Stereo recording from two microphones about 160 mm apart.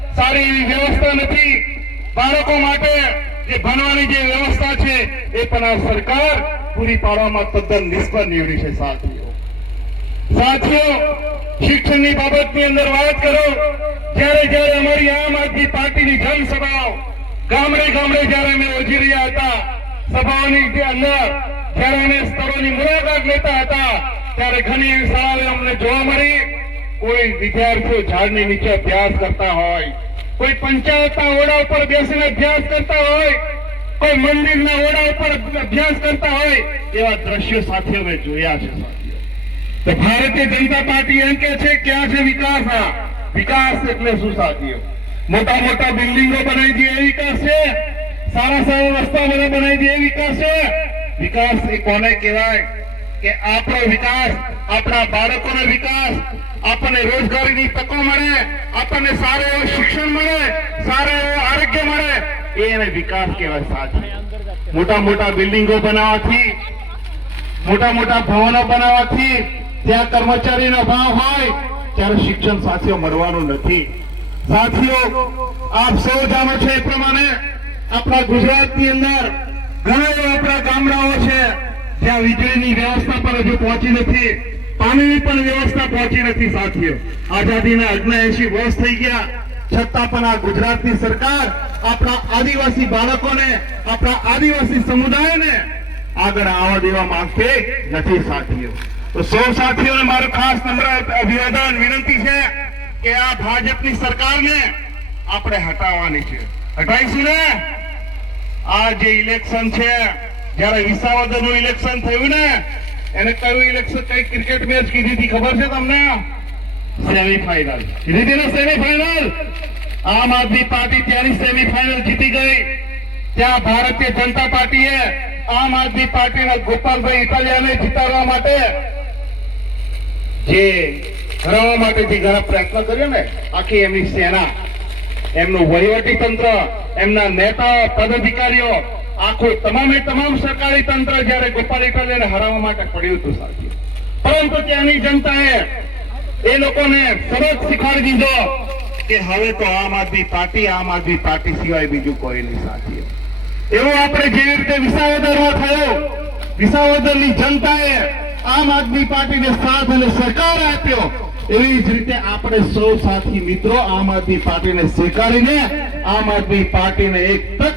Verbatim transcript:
સારી એવી વ્યવસ્થા નથી. બાળકો માટે જે ભણવાની જે વ્યવસ્થા છે એ પણ આ સરકાર પૂરી પાડવામાં તદ્દન નિષ્ફળ નીવડી છે. સાથીઓ સાથીઓ શિક્ષણની બાબતની અંદર વાત કરો, જ્યારે જ્યારે અમારી આમ આદમી પાર્ટીની જનસભાઓ ગામડે ગામડે જ્યારે અમે યોજી રહ્યા હતા, સભાઓની અંદર જ્યારે અમે સ્થળોની મુલાકાત લેતા હતા, ત્યારે ઘણી એવી શાળાઓ અમને જોવા મળી. કોઈ વિદ્યાર્થીઓ ઝાડની નીચે અભ્યાસ કરતા હોય, કોઈ પંચાયતના ઓરડા ઉપર બેસીને અભ્યાસ કરતા હોય, કોઈ મંદિરના ઓરડા ઉપર અભ્યાસ કરતા હોય, એવા દ્રશ્યો સાથે અમે જોયા છે. તો ભારતીય જનતા પાર્ટી એમ કે છે ક્યાં છે વિકાસ? આ વિકાસ એટલે શું સાથીઓ? મોટા મોટા બિલ્ડિંગો બનાવી દે એ વિકાસ છે? સારા સારા રસ્તા બધા બનાવી દે એ વિકાસ છે? વિકાસ એ કોને કહેવાય? કે આપણો વિકાસ, આપણા બાળકોનો વિકાસ, આપણને રોજગારીની તકો મળે, આપણને સારું એવું શિક્ષણ મળે, સારું એવું આરોગ્ય મળે, એ એને વિકાસ કહેવાય. સાચી મોટા મોટા બિલ્ડિંગો બનાવવાથી, મોટા મોટા ભવનો બનાવવાથી ત્યાં કર્મચારીનો ભાવ હોય ત્યારે શિક્ષણ સાથીઓ મળવાનું નથી. સાથીઓ આપ સૌ જાણો છો એ પ્રમાણે આપણા ગુજરાતની અંદર ઘણા એવા આપણા ગામડાઓ છે જ્યાં વીજળીની વ્યવસ્થા પણ હજુ પહોંચી નથી, પાણીની પણ વ્યવસ્થા પહોંચી નથી. સાથીઓ આઝાદીના ઓગણએંશી વર્ષ થઈ ગયા છતાં પણ આ ગુજરાતની સરકાર આપણા આદિવાસી બાળકોને, આપણા આદિવાસી સમુદાયને આગળ આવવા દેવા માંગતી નથી. સાથીઓ તો સૌ સાથીઓને મારું ખાસ નમ્ર અભિવાદન વિનંતી છે કે આ ભાજપની સરકારને આપણે હટાવવાની છે. હટાવીશું ને? આ જે ઇલેક્શન છે, જયારે વિસાવદરનું ઇલેક્શન થયું ને, એને કયું ઇલેક્શન, કઈ ક્રિકેટ મેચ કીધી હતી ખબર છે તમને? સેમીફાઈનલ કીધી હતી ને, સેમીફાઈનલ. આમ આદમી પાર્ટી ત્યાંની સેમીફાઈનલ જીતી ગઈ. ત્યાં ભારતીય જનતા પાર્ટીએ આમ આદમી પાર્ટીના ગોપાલભાઈ ઇટાલિયાને જીતાડવા માટે જે હરાવવા માટે જે ઘણા પ્રયત્ન કર્યો ને, આખી એમની સેના, એમનું વહીવટી તંત્ર, એમના નેતા પદાધિકારીઓ, આખું તમામે તમામ સરકારી તંત્ર જયારે ગોપાલ ઇટાલિયાને હરાવવા માટે પડ્યું હતું. સાથીઓ પરંતુ ત્યાંની જનતાએ એ લોકોને સબક શીખવાડી દીધો કે હવે તો આમ આદમી પાર્ટી, આમ આદમી પાર્ટી સિવાય બીજું કોઈ નહીં. સાથીઓ એવું આપણે જેવી રીતે વિસાવદરમાં થયું, વિસાવદરની જનતાએ આમ આદમી પાર્ટીને સાથ અને સહકાર આપ્યો, એવી જ રીતે આપણે સૌ સાથી મિત્રો આમ આદમી પાર્ટીને સ્વીકારીને આમ આદમી પાર્ટીને એક તક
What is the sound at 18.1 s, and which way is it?
A man's voice, 65° left (ahead or behind).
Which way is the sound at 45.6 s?
90° left.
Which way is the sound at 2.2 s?
70° left (ahead or behind).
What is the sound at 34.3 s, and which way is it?
A man's voice, 90° left.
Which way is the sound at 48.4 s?
65° left (ahead or behind).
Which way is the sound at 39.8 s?
75° left (ahead or behind).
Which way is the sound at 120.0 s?
60° left (ahead or behind).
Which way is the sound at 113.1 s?
70° left (ahead or behind).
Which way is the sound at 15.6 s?
40° left (ahead or behind).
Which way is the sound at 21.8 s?
90° left.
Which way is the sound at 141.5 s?
70° left (ahead or behind).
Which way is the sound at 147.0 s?
60° left (ahead or behind).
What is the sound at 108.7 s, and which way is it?
A man's voice, 60° left (ahead or behind).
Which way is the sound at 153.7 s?
15° left (ahead or behind).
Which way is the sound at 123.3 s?
80° left.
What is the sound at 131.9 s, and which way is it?
A man's voice, 70° left (ahead or behind).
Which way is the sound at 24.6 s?
85° left.